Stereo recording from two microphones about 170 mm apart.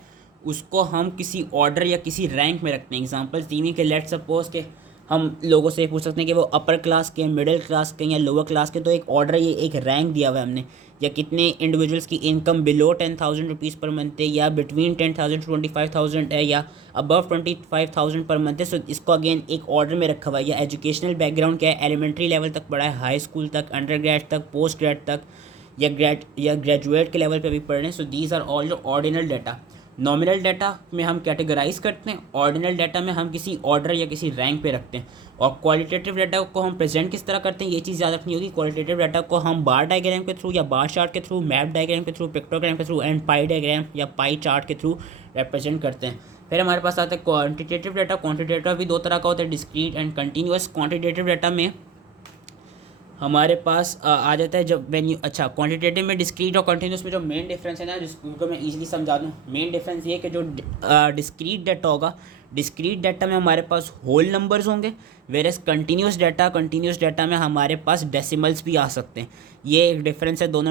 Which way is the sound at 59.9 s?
10° right (ahead or behind).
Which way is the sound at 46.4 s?
15° right (ahead or behind).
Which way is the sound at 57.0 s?
15° right (ahead or behind).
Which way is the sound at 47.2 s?
20° right (ahead or behind).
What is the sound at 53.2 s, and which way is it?
Speech, 45° right (ahead or behind).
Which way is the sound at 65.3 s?
55° right (ahead or behind).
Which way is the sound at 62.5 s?
60° right (ahead or behind).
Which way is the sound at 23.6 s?
40° right (ahead or behind).